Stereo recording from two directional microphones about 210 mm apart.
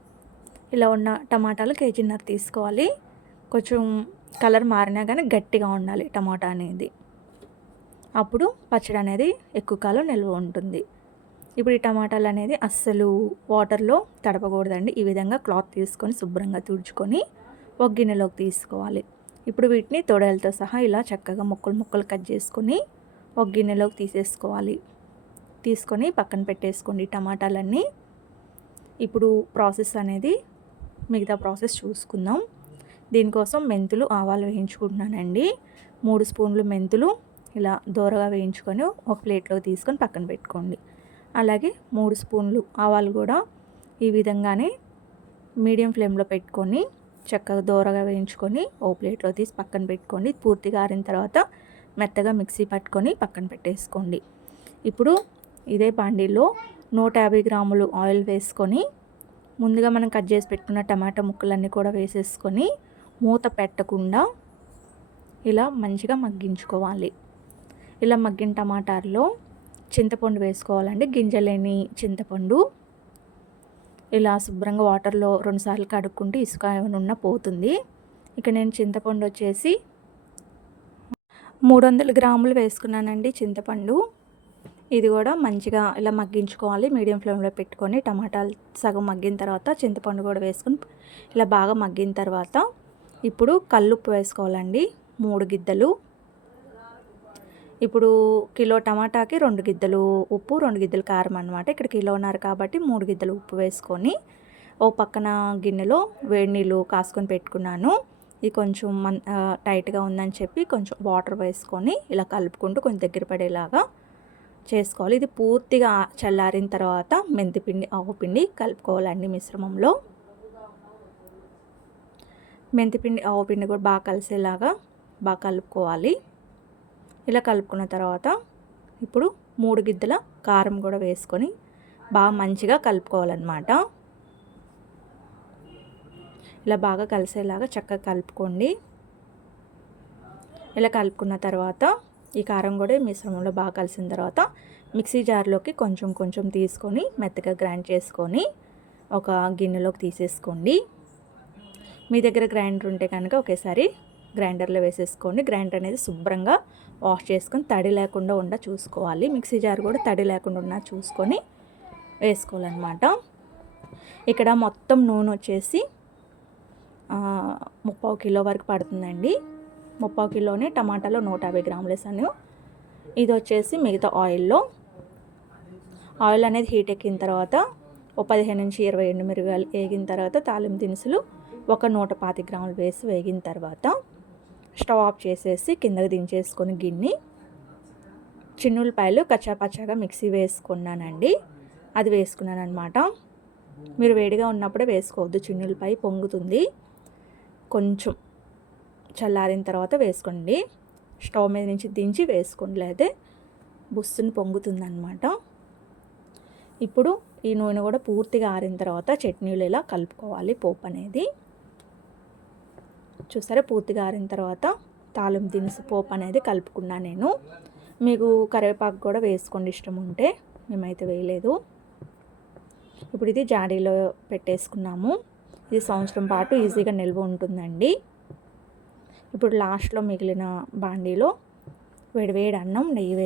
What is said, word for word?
ఇలా ఉన్న టమాటాలు కేజీన్నర తీసుకోవాలి. కొంచెం కలర్ మారినా కానీ గట్టిగా ఉండాలి టమాటా అనేది, అప్పుడు పచ్చడి అనేది ఎక్కువ కాలం నిల్వ ఉంటుంది. ఇప్పుడు ఈ టమాటాలు అనేది అస్సలు వాటర్లో తడపకూడదండి. ఈ విధంగా క్లాత్ తీసుకొని శుభ్రంగా తుడుచుకొని ఒక గిన్నెలోకి తీసుకోవాలి. ఇప్పుడు వీటిని తొడలతో సహా ఇలా చక్కగా ముక్కలు ముక్కలు కట్ చేసుకొని ఒక గిన్నెలోకి తీసేసుకోవాలి. తీసుకొని పక్కన పెట్టేసుకోండి టమాటాలన్నీ. ఇప్పుడు ప్రాసెస్ అనేది మిగతా ప్రాసెస్ చూసుకుందాం. దీనికోసం మెంతులు ఆవాలు వేయించుకుంటున్నానండి. మూడు స్పూన్లు మెంతులు ఇలా దోరగా వేయించుకొని ఒక ప్లేట్లో తీసుకొని పక్కన పెట్టుకోండి. అలాగే మూడు స్పూన్లు ఆవాలు కూడా ఈ విధంగానే మీడియం ఫ్లేమ్లో పెట్టుకొని చక్కగా దోరగా వేయించుకొని ఓ ప్లేట్లో తీసి పక్కన పెట్టుకోండి. పూర్తిగా ఆరిన తర్వాత మెత్తగా మిక్సీ పట్టుకొని పక్కన పెట్టేసుకోండి. ఇప్పుడు ఇదే బాండీలో నూట యాభై గ్రాములు ఆయిల్ వేసుకొని ముందుగా మనం కట్ చేసి పెట్టుకున్న టమాటా ముక్కలన్నీ కూడా వేసేసుకొని మూత పెట్టకుండా ఇలా మంచిగా మగ్గించుకోవాలి. ఇలా మగ్గిన టమాటాల్లో చింతపండు వేసుకోవాలండి, గింజలేని చింతపండు. ఇలా శుభ్రంగా వాటర్లో రెండుసార్లు కడుక్కుంటే ఇసుక ఏమైనా ఉన్నా పోతుంది. ఇక నేను చింతపండు వచ్చేసి మూడు వందల గ్రాములు వేసుకున్నానండి చింతపండు. ఇది కూడా మంచిగా ఇలా మగ్గించుకోవాలి. మీడియం ఫ్లేమ్లో పెట్టుకొని టమాటాలు సగం మగ్గిన తర్వాత చింతపండు కూడా వేసుకొని ఇలా బాగా మగ్గిన తర్వాత ఇప్పుడు కల్లుప్పు వేసుకోవాలండి, మూడు గిద్దలు. ఇప్పుడు కిలో టమాటాకి రెండు గిద్దలు ఉప్పు, రెండు గిద్దలు కారం అనమాట. ఇక్కడ కిలోన్నర కాబట్టి మూడు గిద్దలు ఉప్పు వేసుకొని ఓ పక్కన గిన్నెలో వేడి నీళ్ళు కాసుకొని పెట్టుకున్నాను. ఇది కొంచెం మన్ టైట్గా ఉందని చెప్పి కొంచెం వాటర్ వేసుకొని ఇలా కలుపుకుంటూ కొంచెం దగ్గర పడేలాగా చేసుకోవాలి. ఇది పూర్తిగా చల్లారిన తర్వాత మెంతిపిండి ఆవుపిండి కలుపుకోవాలండి మిశ్రమంలో. మెంతిపిండి ఆవుపిండి కూడా బాగా కలిసేలాగా బాగా కలుపుకోవాలి. ఇలా కలుపుకున్న తర్వాత ఇప్పుడు మూడు గిద్దల కారం కూడా వేసుకొని బాగా మంచిగా కలుపుకోవాలన్నమాట. ఇలా బాగా కలిసేలాగా చక్కగా కలుపుకోండి. ఇలా కలుపుకున్న తర్వాత ఈ కారం కూడా మిశ్రమంలో బాగా కలిసిన తర్వాత మిక్సీ జార్లోకి కొంచెం కొంచెం తీసుకొని మెత్తగా గ్రైండ్ చేసుకొని ఒక గిన్నెలోకి తీసేసుకోండి. మీ దగ్గర గ్రైండర్ ఉంటే కనుక ఒకేసారి గ్రైండర్లో వేసేసుకోండి. గ్రైండర్ అనేది శుభ్రంగా వాష్ చేసుకొని తడి లేకుండా ఉండ చూసుకోవాలి. మిక్సీ జార్ కూడా తడి లేకుండా ఉన్న చూసుకొని వేసుకోవాలన్నమాట. ఇక్కడ మొత్తం నూనె వచ్చేసి ముప్పావు కిలో వరకు పడుతుందండి. ముప్పావు కిలోనే టమాటాలో నూట యాభై గ్రాములు వేసాను. ఇది వచ్చేసి మిగతా ఆయిల్లో ఆయిల్ అనేది హీట్ ఎక్కిన తర్వాత ఒక పదిహేను నుంచి ఇరవై ఎండు మిరగాయలు వేగిన తర్వాత తాలింపు దినుసులు ఒక నూట పాతి గ్రాములు వేసి వేగిన తర్వాత స్టవ్ ఆఫ్ చేసేసి కిందకి దించేసుకొని గిన్నె చిన్నులపాయలు కచ్చాపచ్చాగా మిక్సీ వేసుకున్నానండి. అది వేసుకున్నాను అనమాట. మీరు వేడిగా ఉన్నప్పుడే వేసుకోవద్దు, చిన్నులపాయ పొంగుతుంది. కొంచెం చల్లారిన తర్వాత వేసుకోండి. స్టవ్ మీద నుంచి దించి వేసుకోండి, లేదా బుస్సుని పొంగుతుంది అనమాట. ఇప్పుడు ఈ నూనె కూడా పూర్తిగా ఆరిన తర్వాత చట్నీలు ఇలా కలుపుకోవాలి. పోపు అనేది చూసారా, పూర్తిగా ఆరిన తర్వాత తాలింపు దినుసు పోపు అనేది కలుపుకున్నా నేను. మీకు కరివేపాకు కూడా వేసుకోండి ఇష్టం ఉంటే, మేమైతే వేయలేదు. ఇప్పుడు ఇది జాడీలో పెట్టేసుకున్నాము. ఇది సంవత్సరం పాటు ఈజీగా నిల్వ ఉంటుందండి. ఇప్పుడు లాస్ట్లో మిగిలిన బాండీలో వేడి వేడి అన్నం నెయ్యి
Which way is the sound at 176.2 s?
30° right (ahead or behind).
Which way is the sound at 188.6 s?
30° right (ahead or behind).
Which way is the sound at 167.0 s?
30° right (ahead or behind).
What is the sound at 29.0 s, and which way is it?
A woman's voice, 40° right (ahead or behind).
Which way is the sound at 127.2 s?
40° right (ahead or behind).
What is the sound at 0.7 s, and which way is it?
A woman's voice, 45° right (ahead or behind).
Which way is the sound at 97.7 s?
35° right (ahead or behind).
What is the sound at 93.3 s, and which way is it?
Speech, 35° right (ahead or behind).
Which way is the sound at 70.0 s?
40° right (ahead or behind).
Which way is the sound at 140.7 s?
40° right (ahead or behind).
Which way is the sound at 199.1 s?
35° right (ahead or behind).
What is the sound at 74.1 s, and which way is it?
A woman's voice, 40° right (ahead or behind).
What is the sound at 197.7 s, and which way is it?
Speech, 30° right (ahead or behind).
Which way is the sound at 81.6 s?
50° right (ahead or behind).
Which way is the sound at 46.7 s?
40° right (ahead or behind).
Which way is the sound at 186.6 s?
30° right (ahead or behind).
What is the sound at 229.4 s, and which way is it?
A woman's voice, 30° right (ahead or behind).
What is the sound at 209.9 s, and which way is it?
A woman's voice, 30° right (ahead or behind).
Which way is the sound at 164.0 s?
35° right (ahead or behind).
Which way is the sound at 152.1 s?
35° right (ahead or behind).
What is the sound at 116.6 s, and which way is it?
A woman's voice, 40° right (ahead or behind).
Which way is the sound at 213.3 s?
30° right (ahead or behind).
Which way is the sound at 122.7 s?
40° right (ahead or behind).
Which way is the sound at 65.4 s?
40° right (ahead or behind).